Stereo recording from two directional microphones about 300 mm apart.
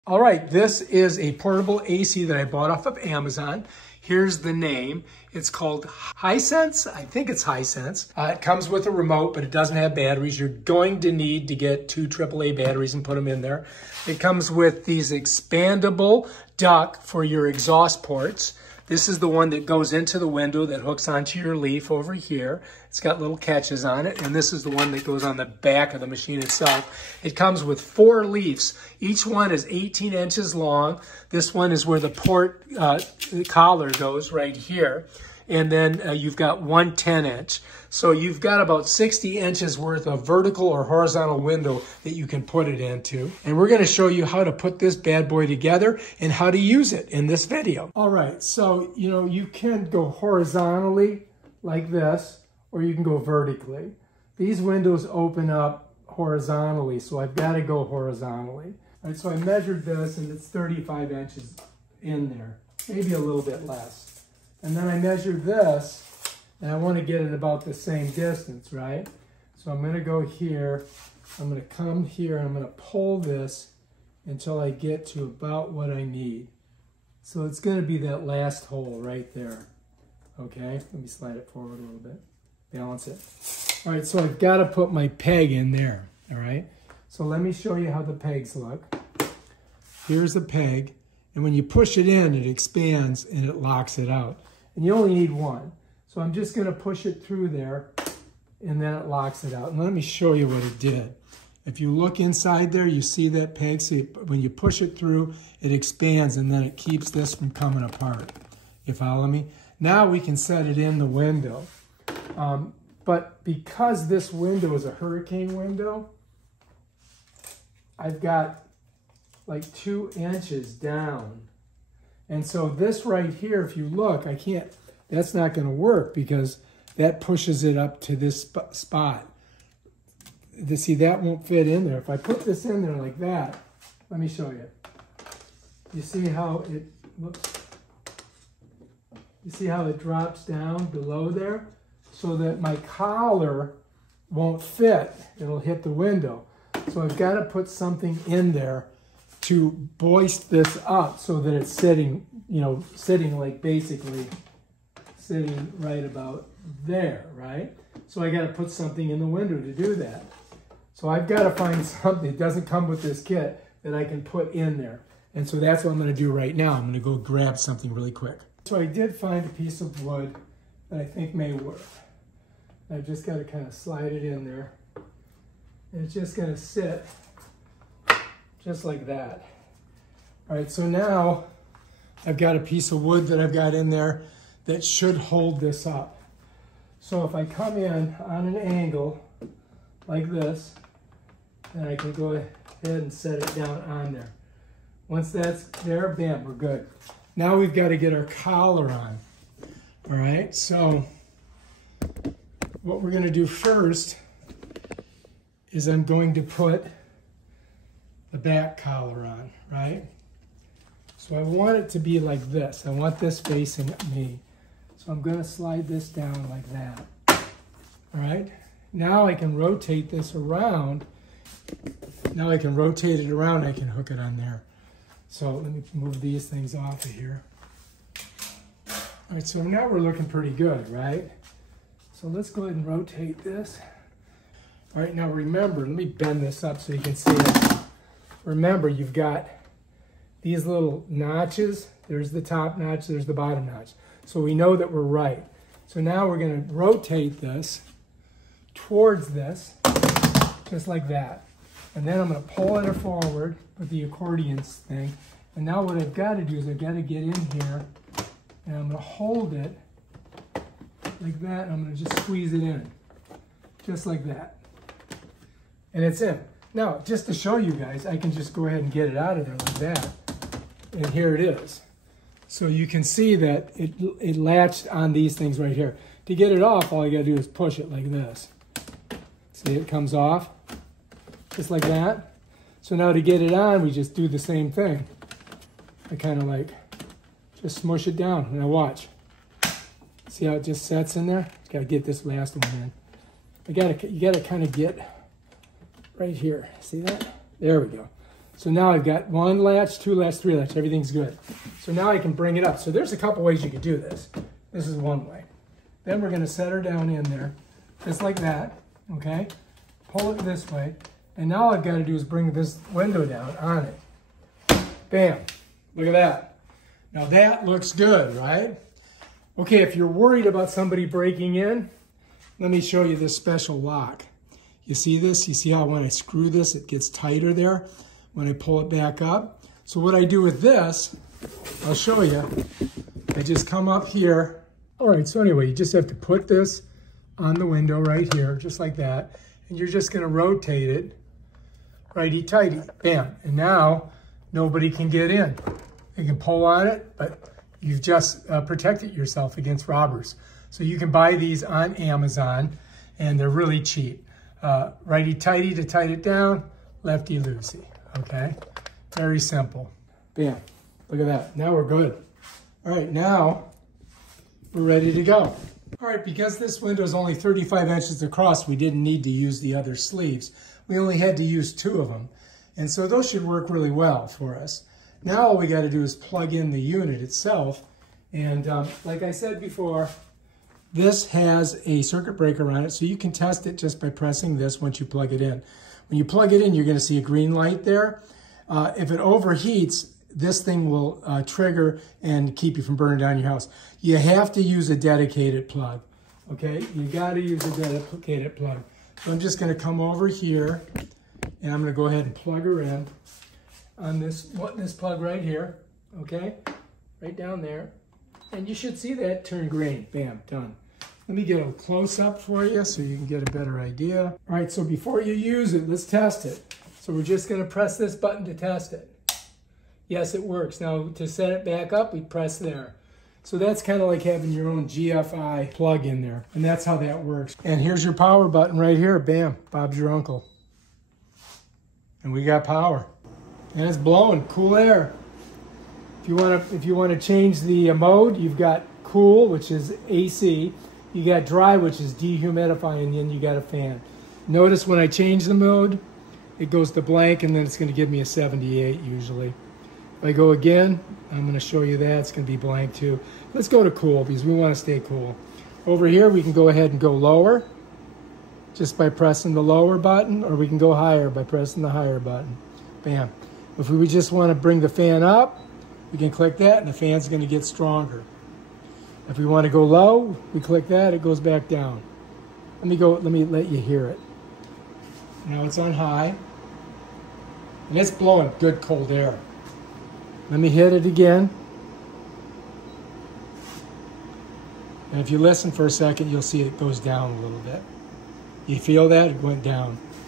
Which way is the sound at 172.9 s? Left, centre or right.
Centre.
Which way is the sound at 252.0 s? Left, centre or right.
Centre.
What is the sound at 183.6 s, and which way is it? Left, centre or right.
Speech, centre.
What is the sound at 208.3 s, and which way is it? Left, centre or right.
Speech, right.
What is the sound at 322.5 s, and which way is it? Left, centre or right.
Speech, right.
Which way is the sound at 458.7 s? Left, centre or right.
Right.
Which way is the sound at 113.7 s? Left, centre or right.
Centre.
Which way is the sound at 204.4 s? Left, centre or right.
Centre.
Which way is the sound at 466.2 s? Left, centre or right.
Right.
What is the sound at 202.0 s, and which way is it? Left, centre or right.
Tap, centre.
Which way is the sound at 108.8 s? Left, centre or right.
Centre.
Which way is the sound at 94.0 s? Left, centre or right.
Right.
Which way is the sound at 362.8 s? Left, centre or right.
Centre.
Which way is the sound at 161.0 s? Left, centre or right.
Centre.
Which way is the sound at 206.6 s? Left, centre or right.
Right.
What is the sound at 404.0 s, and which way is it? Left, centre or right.
Speech, centre.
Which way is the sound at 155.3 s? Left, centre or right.
Centre.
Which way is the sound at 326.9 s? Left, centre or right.
Centre.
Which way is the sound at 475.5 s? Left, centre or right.
Right.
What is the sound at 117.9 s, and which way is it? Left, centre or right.
Speech, centre.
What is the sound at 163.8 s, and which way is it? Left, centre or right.
Speech, centre.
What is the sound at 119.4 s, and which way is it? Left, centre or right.
Speech, centre.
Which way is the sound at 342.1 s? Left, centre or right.
Centre.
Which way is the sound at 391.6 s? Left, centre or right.
Right.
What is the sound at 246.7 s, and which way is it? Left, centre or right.
Speech, centre.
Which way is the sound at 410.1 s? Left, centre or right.
Centre.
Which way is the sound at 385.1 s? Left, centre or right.
Right.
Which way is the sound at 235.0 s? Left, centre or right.
Right.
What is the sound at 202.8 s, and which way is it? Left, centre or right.
Speech, centre.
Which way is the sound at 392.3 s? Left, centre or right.
Centre.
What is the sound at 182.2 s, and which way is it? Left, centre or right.
Speech, right.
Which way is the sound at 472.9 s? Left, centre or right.
Centre.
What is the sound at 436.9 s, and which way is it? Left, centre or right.
Speech, centre.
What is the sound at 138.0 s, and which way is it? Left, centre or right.
Computer keyboard, centre.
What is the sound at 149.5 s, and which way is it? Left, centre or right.
Speech, right.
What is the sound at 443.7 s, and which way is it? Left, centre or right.
Speech, centre.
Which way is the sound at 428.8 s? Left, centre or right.
Right.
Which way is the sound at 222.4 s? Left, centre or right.
Centre.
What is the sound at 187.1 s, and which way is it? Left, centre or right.
Speech, centre.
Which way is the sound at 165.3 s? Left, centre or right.
Centre.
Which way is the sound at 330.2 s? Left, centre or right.
Centre.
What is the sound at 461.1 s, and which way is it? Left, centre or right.
Speech, centre.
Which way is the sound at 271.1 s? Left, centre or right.
Right.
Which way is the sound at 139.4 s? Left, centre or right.
Centre.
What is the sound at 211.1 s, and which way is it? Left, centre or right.
Speech, right.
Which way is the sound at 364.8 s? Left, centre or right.
Centre.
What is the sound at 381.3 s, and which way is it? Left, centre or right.
Speech, right.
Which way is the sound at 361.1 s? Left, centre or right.
Centre.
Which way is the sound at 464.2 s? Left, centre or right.
Right.